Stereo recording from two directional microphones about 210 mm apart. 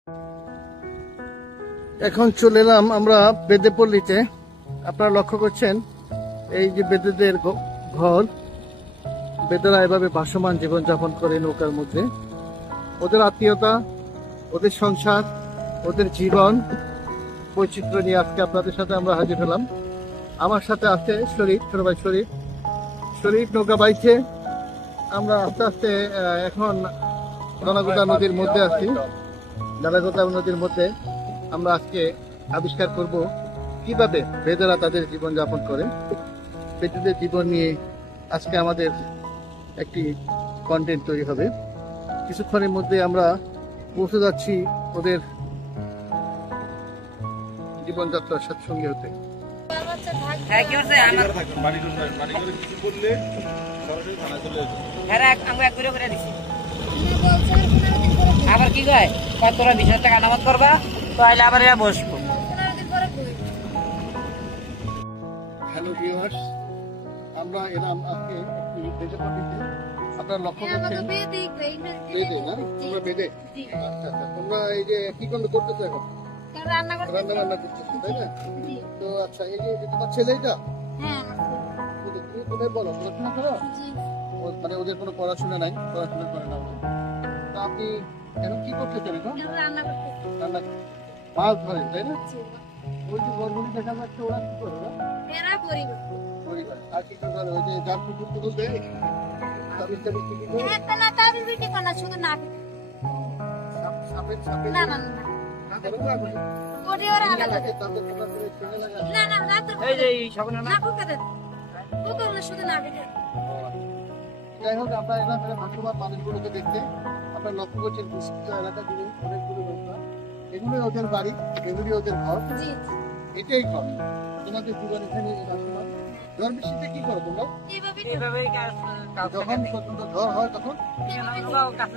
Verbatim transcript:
এখন চলে এলাম আমরা বেদেপল্লীতে। আপনারা লক্ষ্য করছেন এই যে বেদেদের ঘর, বেদেরা এভাবে ভাসমান জীবনযাপন করে নৌকার মধ্যে। ওদের আত্মীয়তা, ওদের সংসার, ওদের জীবন বৈচিত্র্য নিয়ে আজকে আপনাদের সাথে আমরা হাজির হলাম। আমার সাথে আছে শরীফ, ছোট ভাই শরীফ। শরীফ নৌকা বাইছে। আমরা আস্তে আস্তে এখন দানাগোদা নদীর মধ্যে আছি। দানাগোদা নদীর মধ্যে আমরা আজকে আবিষ্কার করব কিভাবে বেদেরা তাদের জীবনযাপন করে। বেদেদের জীবন নিয়ে আজকে আমাদের একটি কন্টেন্ট তৈরি হবে। কিছুক্ষণের মধ্যে আমরা পৌঁছে যাচ্ছি ওদের জীবনযাত্রার সাথে সঙ্গে হতে। আবার কি কয় তোরা বিশ হাজার টাকা নামাজ করবা, তাহলে আবার এরা বসবো। হ্যালো ভিউয়ার্স, আমরা এলাম আজকে একটি বেদে পার্টিতে। আপনারা লক্ষ্য করছেন বেদে না, তোমরা বেদে। আচ্ছা আচ্ছা, তোমরা এই যে কি করতেছো এখন? রান্না রান্না রান্না করতেছো, তাই না? তো আচ্ছা, এই যে তোমার ছেলে এটা? হ্যাঁ। তুমি কোথায় বলো, পড়াশোনা করো? মানে ওদের কোনো পড়াশোনা নাই, পড়াশোনা করে না। তো আপনি এখন কি করতেছেন এখন? রান্না করতেছি। রান্না মাছ ধরেন, তাই না? ওই যে গরগুলি দেখা যাচ্ছে, ওরা কি করে? এরা পরিবার পরিবার আর কি করে? ওই যে যার পুকুর পুকুর দেয় তাবিজ তাবিজ কি করে? একটা না তাবিজ বিক্রি করে না, শুধু না সাপের সাপে না না না ওরে ওরে আলাদা তাদের কথা করে ছেড়ে লাগা না না রাত এই যে সাবনা না কুকাতে তো তো শুধু না বিক্রি। যাই হোক, আমরা এলাম ভাসমান মানুষগুলোকে দেখতে। আপনারা লক্ষ্য করছেন বিস্তৃত এলাকা জুড়ে অনেকগুলো নৌকা। এগুলোই ওদের বাড়ি, এগুলি ওদের ঘর। এটাই ঘর। তোমাদের জীবন এখানে ভাসমান। ঝড় বৃষ্টিতে কি করো তোমরা? যখন প্রচন্ড ঝড় হয় তখন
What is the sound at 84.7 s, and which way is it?
Speech, 25° right (ahead or behind).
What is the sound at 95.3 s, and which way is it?
Speech, 50° left (ahead or behind).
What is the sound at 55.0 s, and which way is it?
Speech, 45° left (ahead or behind).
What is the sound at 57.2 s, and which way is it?
Vehicle, 40° left (ahead or behind).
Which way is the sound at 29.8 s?
5° left (ahead or behind).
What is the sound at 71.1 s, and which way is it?
Speech, 55° left (ahead or behind).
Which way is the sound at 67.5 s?
35° right (ahead or behind).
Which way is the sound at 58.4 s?
40° left (ahead or behind).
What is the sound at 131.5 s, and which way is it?
Speech, 10° left (ahead or behind).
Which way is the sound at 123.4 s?
25° right (ahead or behind).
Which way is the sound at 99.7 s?
50° right (ahead or behind).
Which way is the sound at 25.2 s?
10° left (ahead or behind).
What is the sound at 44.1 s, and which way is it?
Speech, 5° right (ahead or behind).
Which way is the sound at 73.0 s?
40° right (ahead or behind).